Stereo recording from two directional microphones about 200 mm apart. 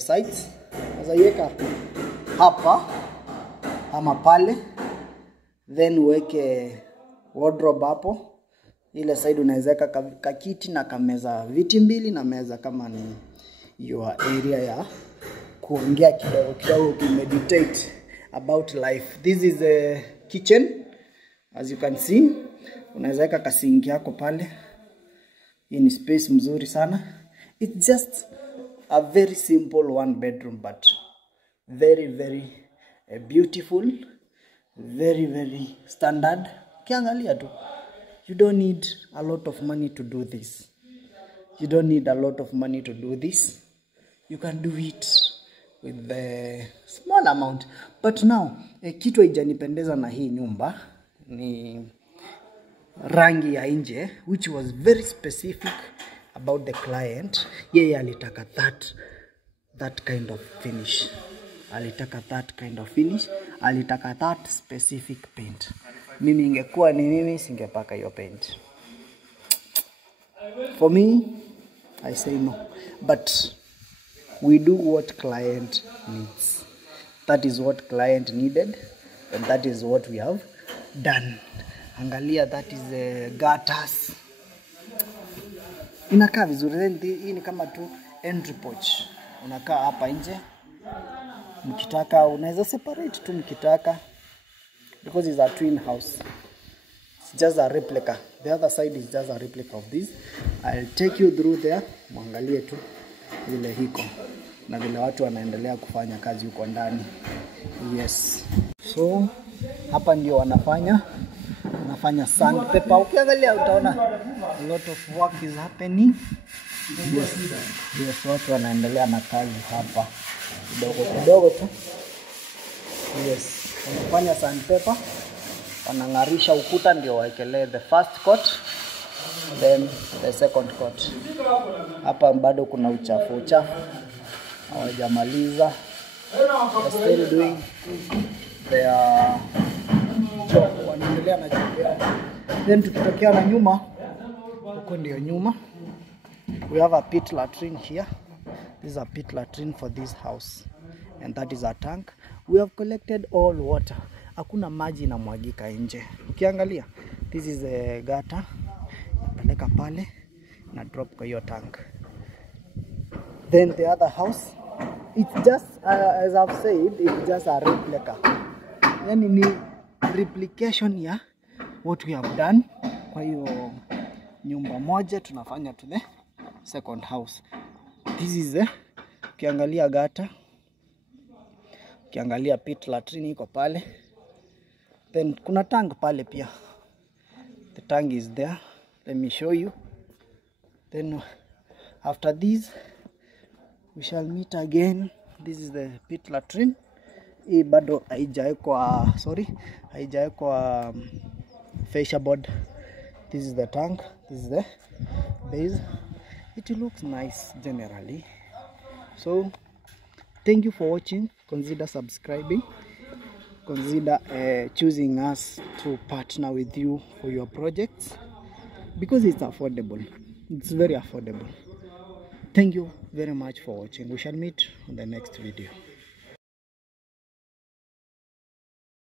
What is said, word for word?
sides. Sasa hapa ama pale, then uweke wardrobe hapo. Ile side unawezeka kakiti na kameza, viti mbili na meza kama ni your area ya kuongea kidogo kidogo, to meditate about life. This is a kitchen, as you can see. Unawezeka kasinki yako pale. Hii ni space mzuri sana. It's just a very simple one bedroom, but very very uh, beautiful, very very standard. Kiangalia tu, you don't need a lot of money to do this. You don't need a lot of money to do this. You can do it with the small amount. But now, eh, kitu haijanipendeza na hii nyumba ni rangi ya nje, which was very specific about the client. Yeye alitaka that that kind of finish. Alitaka that kind of finish. Alitaka that specific paint. Mimi ingekuwa ni mimi singepaka hiyo paint. For me, I say no. But we do what client needs. That is what client needed, and that is what we have done. Angalia, that is a uh, gutters. Inakaa vizuri. Hii ni kama tu entry porch. Unakaa hapa nje. Mkitaka unaweza separate tu mkitaka, because it's a twin house. It's just a replica. The other side is just a replica of this. I'll take you through there. Mwangalie tu vile hiko na vile watu wanaendelea kufanya kazi huko ndani. Yes. So hapa ndio wanafanya wanafanya sandpaper. Ukiangalia utaona a lot of work is happening. Yes. Yes, watu wanaendelea na kazi hapa kidogo kidogo tu. Yes, wanafanya sandpaper, wanangarisha ukuta ndio waekelee the first coat, then the second coat. Hapa bado kuna uchafu uchafu, hawajamaliza. They're still doing their job, wanaendelea na job yao. Then tukitokea na nyuma, huko ndio nyuma. We have a pit latrine here. This is a pit latrine for this house, and that is a tank. We have collected all water. Hakuna maji inamwagika nje. Ukiangalia, this is a gutter. Peleka pale na drop kwa hiyo tank. Then the other house, it's just uh, as I've said, it's just a replica. Yani ni replication ya what we have done. Kwa hiyo nyumba moja tunafanya to the second house. This is a ukiangalia gutter, ukiangalia pit latrine iko pale. Then kuna tank pale pia. The tank is there. Let me show you. Then after this we shall meet again. This is the pit latrine. Hii bado haijaekwa, sorry, haijaekwa um, fascia board. This is the tank. This is the base. It looks nice generally. So thank you for watching. Consider subscribing. Consider uh, choosing us to partner with you for your projects, because it's affordable. It's very affordable. Thank you very much for watching. We shall meet on the next video.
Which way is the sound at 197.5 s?
15° right (ahead or behind).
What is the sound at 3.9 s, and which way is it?
A woman's voice, centre (ahead or behind).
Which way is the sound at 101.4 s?
15° right (ahead or behind).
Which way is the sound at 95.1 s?
10° right (ahead or behind).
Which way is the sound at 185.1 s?
10° right (ahead or behind).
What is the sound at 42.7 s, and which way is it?
Speech, 5° right (ahead or behind).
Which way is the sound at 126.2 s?
15° right (ahead or behind).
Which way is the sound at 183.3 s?
15° right (ahead or behind).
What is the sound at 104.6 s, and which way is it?
Speech, 15° right (ahead or behind).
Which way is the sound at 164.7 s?
10° right (ahead or behind).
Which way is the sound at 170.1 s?
5° right (ahead or behind).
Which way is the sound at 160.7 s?
Centre (ahead or behind).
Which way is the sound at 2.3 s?
Centre (ahead or behind).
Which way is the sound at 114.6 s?
Centre (ahead or behind).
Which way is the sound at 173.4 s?
45° right (ahead or behind).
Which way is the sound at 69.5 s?
10° right (ahead or behind).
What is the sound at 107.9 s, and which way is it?
Speech, 10° right (ahead or behind).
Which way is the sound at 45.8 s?
Centre (ahead or behind).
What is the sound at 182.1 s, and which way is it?
Speech, centre (ahead or behind).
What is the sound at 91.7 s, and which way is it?
Speech, centre (ahead or behind).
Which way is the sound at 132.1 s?
Centre (ahead or behind).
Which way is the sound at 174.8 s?
5° left (ahead or behind).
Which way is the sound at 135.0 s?
5° right (ahead or behind).